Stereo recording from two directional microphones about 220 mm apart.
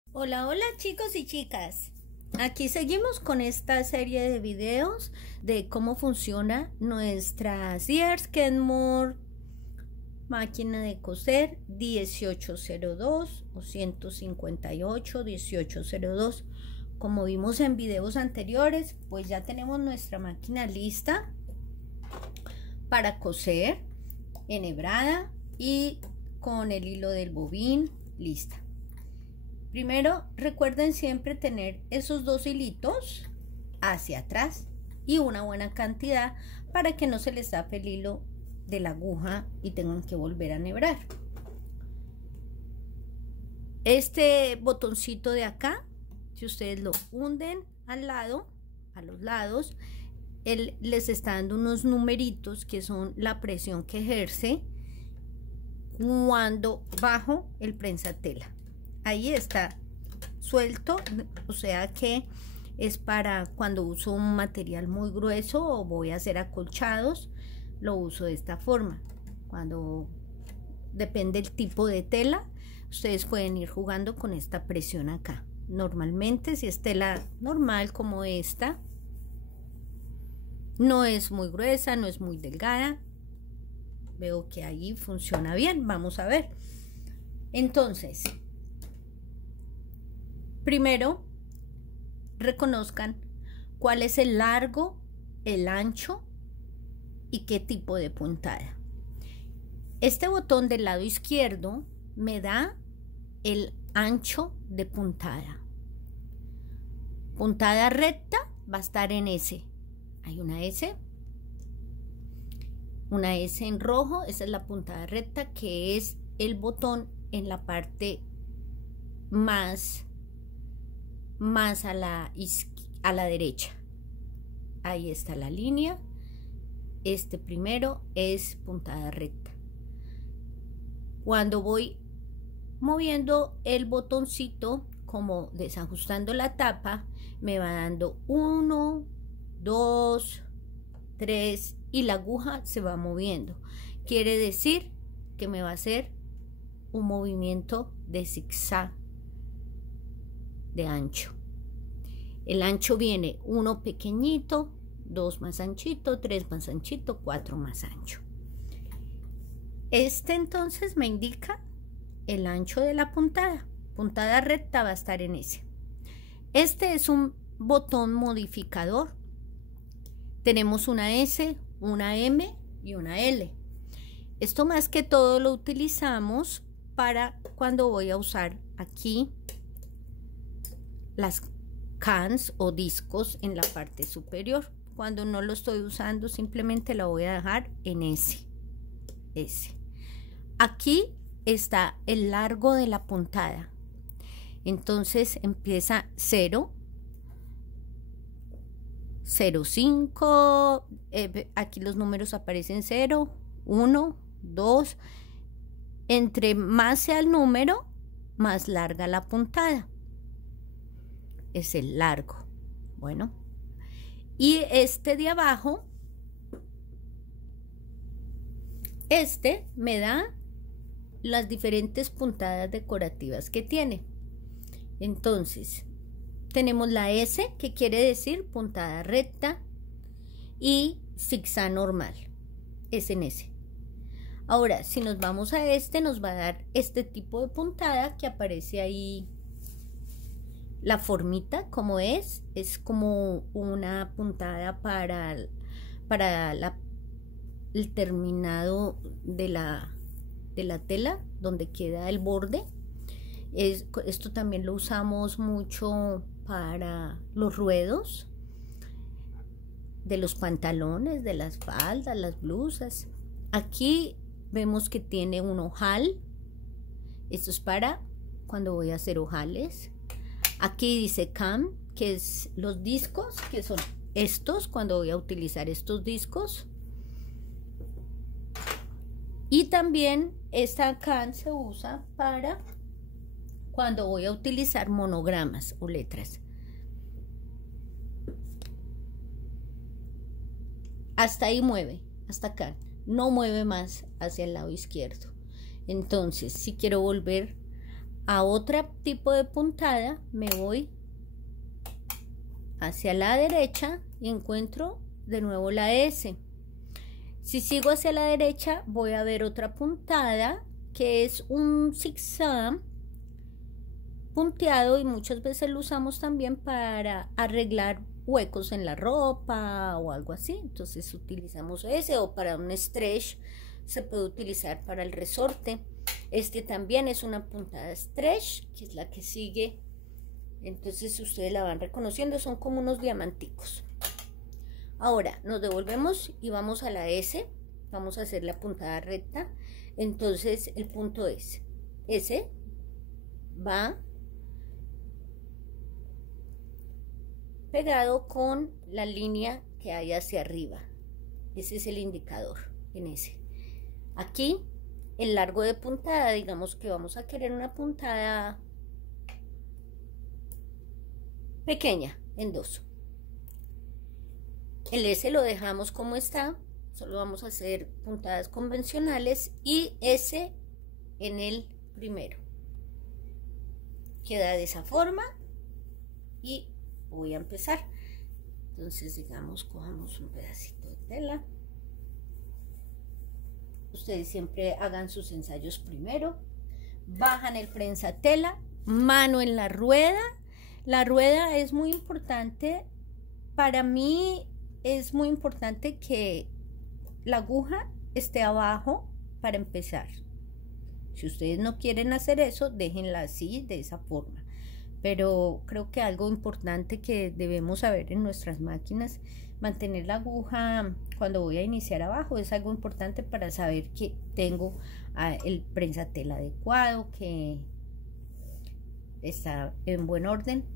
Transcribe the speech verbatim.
Hola, hola chicos y chicas. Aquí seguimos con esta serie de videos de cómo funciona nuestra Sears Kenmore máquina de coser dieciocho cero dos o ciento cincuenta y ocho dieciocho cero dos. Como vimos en videos anteriores, pues ya tenemos nuestra máquina lista para coser, enhebrada y con el hilo del bobín lista. Primero recuerden siempre tener esos dos hilitos hacia atrás y una buena cantidad para que no se les tape el hilo de la aguja y tengan que volver a enhebrar. Este botoncito de acá, si ustedes lo hunden al lado, a los lados, él les está dando unos numeritos que son la presión que ejerce cuando bajo el prensatela. Ahí está suelto, o sea que es para cuando uso un material muy grueso o voy a hacer acolchados, lo uso de esta forma. Cuando depende del tipo de tela, ustedes pueden ir jugando con esta presión acá. Normalmente, si es tela normal como esta, no es muy gruesa, no es muy delgada, veo que ahí funciona bien. Vamos a ver. Entonces, primero reconozcan cuál es el largo, el ancho y qué tipo de puntada. Este botón del lado izquierdo me da el ancho de puntada. Puntada recta va a estar en S. Hay una S. Una S en rojo, esa es la puntada recta, que es el botón en la parte más, más a la, a la derecha. Ahí está la línea. Este primero es puntada recta. Cuando voy moviendo el botoncito, como desajustando la tapa, me va dando uno, dos, tres y la aguja se va moviendo. Quiere decir que me va a hacer un movimiento de zigzag de ancho. El ancho viene uno pequeñito, dos más anchito, tres más anchito, cuatro más ancho. Este entonces me indica el ancho de la puntada. Puntada recta va a estar en ese. Este es un botón modificador. Tenemos una S, una M y una L. Esto más que todo lo utilizamos para cuando voy a usar aquí las cans o discos en la parte superior. Cuando no lo estoy usando, simplemente la voy a dejar en S. S. Aquí está el largo de la puntada. Entonces empieza cero, cero, cinco, eh, aquí los números aparecen cero, uno, dos. Entre más sea el número, más larga la puntada. Es el largo. Bueno. Y este de abajo Este me da las diferentes puntadas decorativas que tiene. Entonces, tenemos la S, que quiere decir puntada recta, y zigzag normal, es en ese. Ahora, si nos vamos a este, nos va a dar este tipo de puntada que aparece ahí. La formita, como es, es como una puntada para, para la, el terminado de la, de la tela, donde queda el borde. Es, esto también lo usamos mucho para los ruedos de los pantalones, de las faldas, las blusas. Aquí vemos que tiene un ojal. Esto es para cuando voy a hacer ojales. Aquí dice cam, que es los discos, que son estos, cuando voy a utilizar estos discos. Y también esta cam se usa para cuando voy a utilizar monogramas o letras. Hasta ahí mueve, hasta acá. No mueve más hacia el lado izquierdo. Entonces, si quiero volver a otro tipo de puntada, me voy hacia la derecha y encuentro de nuevo la S. Si sigo hacia la derecha, voy a ver otra puntada que es un zigzag punteado, y muchas veces lo usamos también para arreglar huecos en la ropa o algo así. Entonces utilizamos ese, o para un stretch se puede utilizar para el resorte. Este también es una puntada stretch, que es la que sigue. Entonces ustedes la van reconociendo, son como unos diamanticos. Ahora nos devolvemos y vamos a la S. Vamos a hacer la puntada recta. Entonces el punto es S, va pegado con la línea que hay hacia arriba. Ese es el indicador en ese. Aquí el largo de puntada, digamos que vamos a querer una puntada pequeña en dos. El S lo dejamos como está, solo vamos a hacer puntadas convencionales, y S en el primero. Queda de esa forma y voy a empezar. Entonces, digamos, cojamos un pedacito de tela. Ustedes siempre hagan sus ensayos primero. Bajan el prensatela, mano en la rueda. La rueda es muy importante. Para mí es muy importante que la aguja esté abajo para empezar. Si ustedes no quieren hacer eso, déjenla así, de esa forma. Pero creo que algo importante que debemos saber en nuestras máquinas, mantener la aguja cuando voy a iniciar abajo, es algo importante para saber que tengo el prensatela adecuado, que está en buen orden.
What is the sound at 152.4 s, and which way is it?
A woman's voice, 30° left (ahead or behind).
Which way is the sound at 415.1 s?
50° left (ahead or behind).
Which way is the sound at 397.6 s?
50° left (ahead or behind).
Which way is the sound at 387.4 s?
50° left (ahead or behind).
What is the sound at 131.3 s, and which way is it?
A woman's voice, 35° left (ahead or behind).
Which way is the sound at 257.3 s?
35° left (ahead or behind).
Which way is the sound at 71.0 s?
55° left (ahead or behind).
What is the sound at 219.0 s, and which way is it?
A woman's voice, 35° left (ahead or behind).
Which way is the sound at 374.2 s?
40° left (ahead or behind).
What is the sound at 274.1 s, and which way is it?
A woman's voice, 45° left (ahead or behind).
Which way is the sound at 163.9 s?
50° left (ahead or behind).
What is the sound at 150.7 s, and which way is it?
A woman's voice, 30° left (ahead or behind).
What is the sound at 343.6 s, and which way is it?
A woman's voice, 30° left (ahead or behind).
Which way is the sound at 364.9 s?
30° left (ahead or behind).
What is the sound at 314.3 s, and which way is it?
A woman's voice, 30° left (ahead or behind).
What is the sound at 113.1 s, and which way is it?
A woman's voice, 35° left (ahead or behind).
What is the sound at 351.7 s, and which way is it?
A woman's voice, 30° left (ahead or behind).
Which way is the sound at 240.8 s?
30° left (ahead or behind).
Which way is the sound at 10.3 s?
40° left (ahead or behind).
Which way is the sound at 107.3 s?
50° left (ahead or behind).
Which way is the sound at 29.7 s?
50° left (ahead or behind).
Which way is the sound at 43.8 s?
40° left (ahead or behind).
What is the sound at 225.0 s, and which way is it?
A woman's voice, 30° left (ahead or behind).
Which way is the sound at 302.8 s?
30° left (ahead or behind).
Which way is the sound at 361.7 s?
30° left (ahead or behind).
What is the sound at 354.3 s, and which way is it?
Speech, 30° left (ahead or behind).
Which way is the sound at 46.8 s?
45° left (ahead or behind).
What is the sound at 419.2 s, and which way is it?
A woman's voice, 50° left (ahead or behind).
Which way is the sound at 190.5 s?
50° left (ahead or behind).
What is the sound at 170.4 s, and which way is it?
A woman's voice, 50° left (ahead or behind).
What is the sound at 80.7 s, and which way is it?
A woman's voice, 50° left (ahead or behind).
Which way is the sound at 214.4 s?
50° left (ahead or behind).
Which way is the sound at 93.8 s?
50° left (ahead or behind).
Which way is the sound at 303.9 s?
30° left (ahead or behind).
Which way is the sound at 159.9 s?
50° left (ahead or behind).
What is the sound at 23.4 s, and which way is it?
A woman's voice, 55° left (ahead or behind).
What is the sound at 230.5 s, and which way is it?
A woman's voice, 30° left (ahead or behind).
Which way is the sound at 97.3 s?
50° left (ahead or behind).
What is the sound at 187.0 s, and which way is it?
Speech, 50° left (ahead or behind).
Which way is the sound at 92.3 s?
50° left (ahead or behind).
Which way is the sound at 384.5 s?
50° left (ahead or behind).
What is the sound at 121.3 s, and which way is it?
A woman's voice, 35° left (ahead or behind).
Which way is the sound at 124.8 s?
35° left (ahead or behind).